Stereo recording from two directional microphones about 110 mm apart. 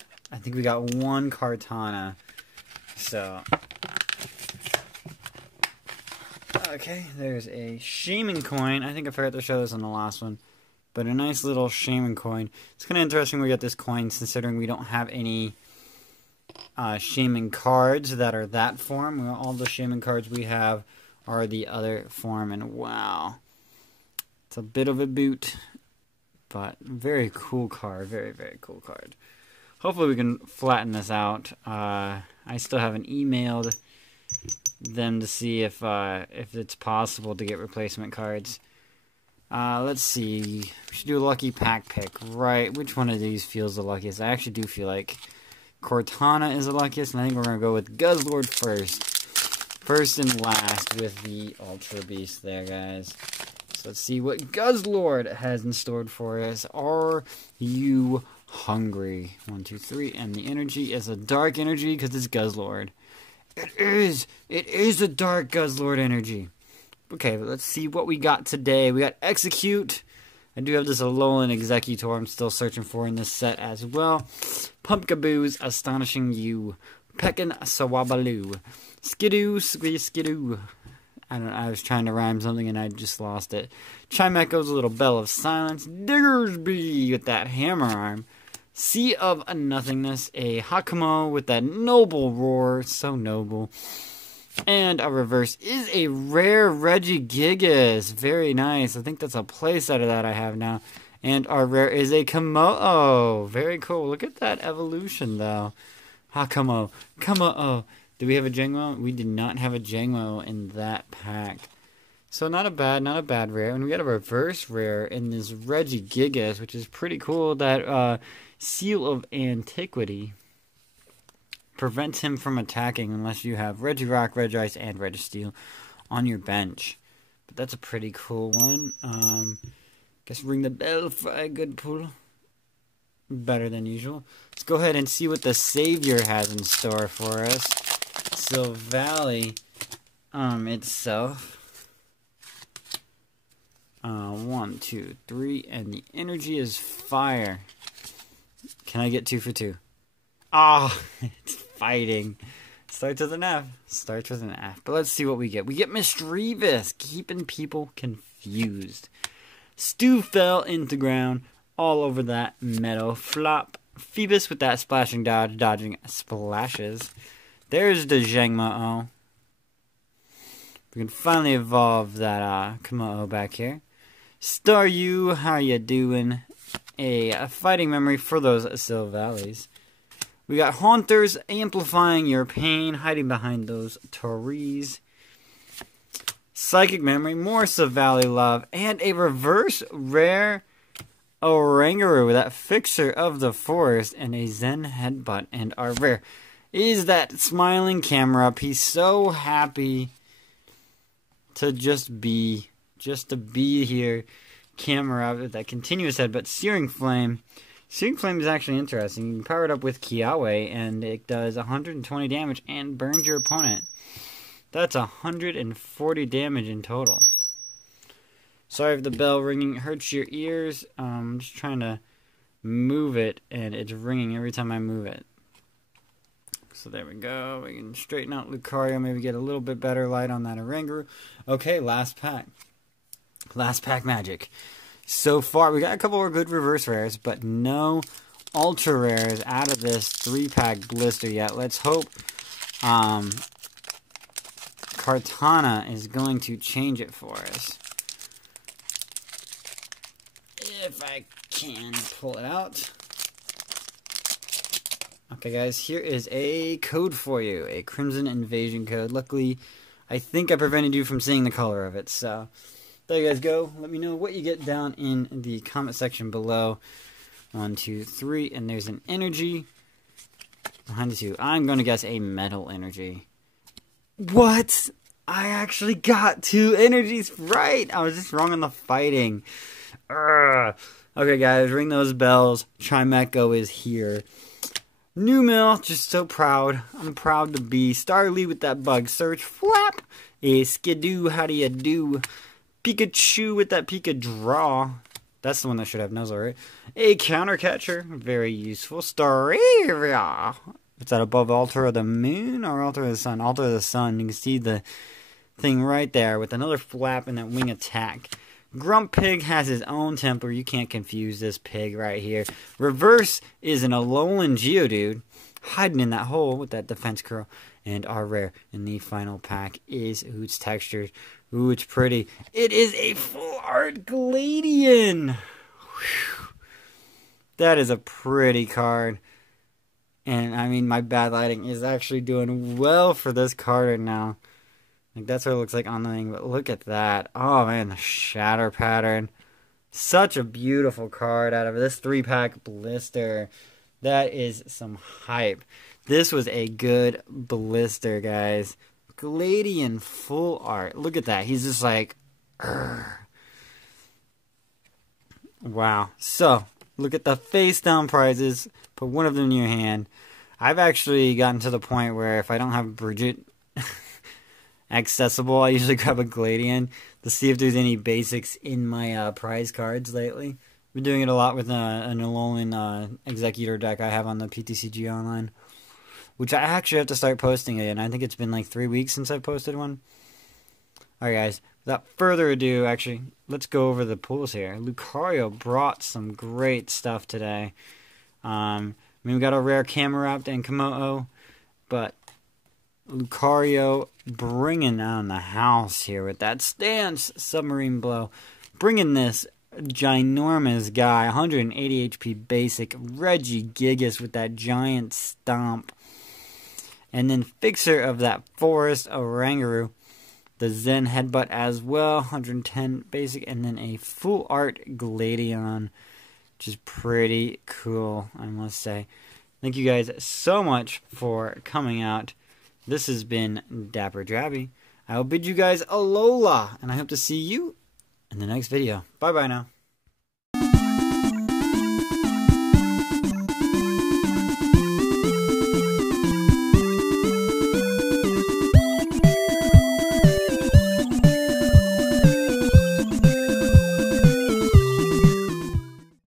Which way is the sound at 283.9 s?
65° left (ahead or behind).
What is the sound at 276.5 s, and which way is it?
Speech, 45° left (ahead or behind).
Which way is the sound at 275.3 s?
20° left (ahead or behind).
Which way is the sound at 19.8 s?
90° left.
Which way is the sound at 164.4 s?
10° left (ahead or behind).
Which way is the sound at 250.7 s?
60° left (ahead or behind).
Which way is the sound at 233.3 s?
40° left (ahead or behind).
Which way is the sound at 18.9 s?
65° left (ahead or behind).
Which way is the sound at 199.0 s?
45° left (ahead or behind).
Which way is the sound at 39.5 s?
30° left (ahead or behind).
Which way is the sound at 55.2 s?
20° right (ahead or behind).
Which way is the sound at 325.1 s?
5° right (ahead or behind).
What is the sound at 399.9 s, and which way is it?
Speech, 20° left (ahead or behind).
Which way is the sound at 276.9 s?
25° left (ahead or behind).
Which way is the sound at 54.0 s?
30° left (ahead or behind).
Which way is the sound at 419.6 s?
Centre (ahead or behind).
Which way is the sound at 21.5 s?
45° left (ahead or behind).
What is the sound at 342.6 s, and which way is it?
Speech, 30° right (ahead or behind).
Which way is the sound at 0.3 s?
30° left (ahead or behind).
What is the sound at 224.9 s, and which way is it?
Speech, 20° left (ahead or behind).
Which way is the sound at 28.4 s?
25° left (ahead or behind).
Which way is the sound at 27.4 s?
15° left (ahead or behind).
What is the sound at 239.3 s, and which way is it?
Speech, 35° left (ahead or behind).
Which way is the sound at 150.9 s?
80° left.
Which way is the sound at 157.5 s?
5° left (ahead or behind).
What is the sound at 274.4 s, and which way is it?
Speech, 35° left (ahead or behind).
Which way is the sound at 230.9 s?
50° left (ahead or behind).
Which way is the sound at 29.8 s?
5° left (ahead or behind).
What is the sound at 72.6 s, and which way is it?
Speech, 40° left (ahead or behind).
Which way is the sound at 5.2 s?
60° right (ahead or behind).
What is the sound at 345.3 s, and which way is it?
Speech, 10° right (ahead or behind).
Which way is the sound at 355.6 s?
35° left (ahead or behind).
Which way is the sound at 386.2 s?
Centre (ahead or behind).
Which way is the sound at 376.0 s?
20° left (ahead or behind).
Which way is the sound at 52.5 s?
55° left (ahead or behind).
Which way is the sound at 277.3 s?
35° left (ahead or behind).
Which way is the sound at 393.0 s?
30° left (ahead or behind).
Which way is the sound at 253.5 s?
25° right (ahead or behind).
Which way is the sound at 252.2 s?
60° left (ahead or behind).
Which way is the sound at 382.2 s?
5° left (ahead or behind).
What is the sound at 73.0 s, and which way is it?
Speech, 55° left (ahead or behind).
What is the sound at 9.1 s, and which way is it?
Speech, 25° left (ahead or behind).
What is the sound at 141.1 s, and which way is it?
Speech, 5° left (ahead or behind).